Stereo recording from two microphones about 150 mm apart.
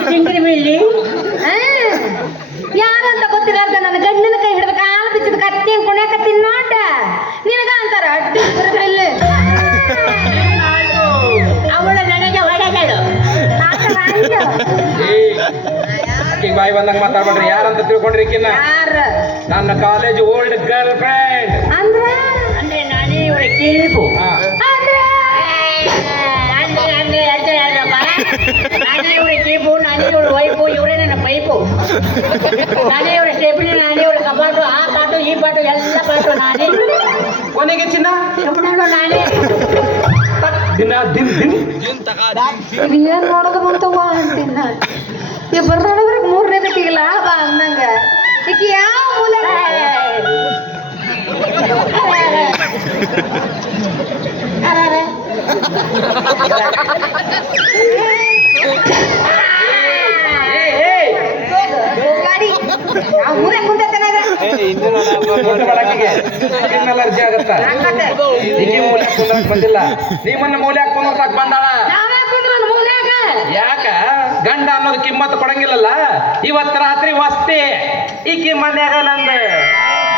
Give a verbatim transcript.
ತಿಂಗಿರಿ ಬೀಳಿ ಯಾರಂತ ಗೊತ್ತಿಲ್ಲ ನನ್ನ ಗಂಡನ ಕೈ ಹಿಡಿದ ಕಾಲು ಬಿಚ್ಚಿದ ಕತ್ತಿ ಕುಣ್ಯಾಕತ್ತೀನಿ ನೋಟ ನಿನಗ ಅಂತಾರ ಅಡ್ಡಿ ಬರದಲ್ಲಿ ಅವಳು ನನಗೆ ಹೊಡೆದಳು ಬಾಯಿ ಬಂದಂಗ ಮಾತಾಡ್ಬೇಡ್ರಿ ಯಾರಂತ ತಿಳ್ಕೊಂಡ್ರಿ ಯಾರ ನನ್ನ ಕಾಲೇಜ್ ಓಲ್ಡ್ ಗರ್ಲ್ ಫ್ರೆಂಡ್ ಅಂದ್ರ ಅಂದ್ರೆ ನಾನೇ ಕೇಳ್ಬು ಅಂದ್ರೆ ಅಂದ್ರೆ ಅಂದ್ರೆ ನಾನೇ ಇವಳ ಕೀಪು ನಾನೇ ಇವಳ ವೈಫು ಇವರೇ ನನ್ನ ಪೈಪು ನಾನೇ ಇವಳ ಸ್ಟೇಪ್ನಿ ನಾನೇ ಇವಳ ಕಪಾಟು ಆ ಪಾಟು ಈ ಪಾಟು ಎಲ್ಲ ಪಾಟು ನಾನೇ ಕೊನೆಗೆ ಚಿನ್ನ ನಾನೇ ದಿನ ದಿನ ದಿನ ಏನ್ ನೋಡೋದು ಬಂತವ್ವ ಅಂತೀನಿ ನಾನು ಇಬ್ಬರು ನೋಡಿದ್ರೆ ಮೂರನೇ ಬೇಕಿಲ್ಲ ಬಾ ಅನ್ನಂಗ ಈಗ ಯಾವ ಮೂಲ ಅಲರ್ಜಿ ಆಗತ್ತ ಬಂದಿಲ್ಲ ನಿಮ್ಮನ್ನ ಮೂಲೆ ಹಾಕೊಂಡು ಸಾಕು ಬಂದಾಳ ಯಾಕ ಗಂಡ ಅನ್ನೋದು ಕಿಮ್ಮತ್ತು ಕೊಡಂಗಿಲ್ಲಲ್ಲ ಇವತ್ತು ರಾತ್ರಿ ವಸ್ತಿ ಈಕಿ ಮನ್ಯಾಗ ನಂದು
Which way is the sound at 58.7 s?
60° right (ahead or behind).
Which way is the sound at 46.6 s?
55° right (ahead or behind).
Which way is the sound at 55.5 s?
90° right.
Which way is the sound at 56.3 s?
35° right (ahead or behind).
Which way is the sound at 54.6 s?
60° right (ahead or behind).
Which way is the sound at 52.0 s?
55° right (ahead or behind).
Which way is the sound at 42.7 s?
25° right (ahead or behind).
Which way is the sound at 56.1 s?
15° right (ahead or behind).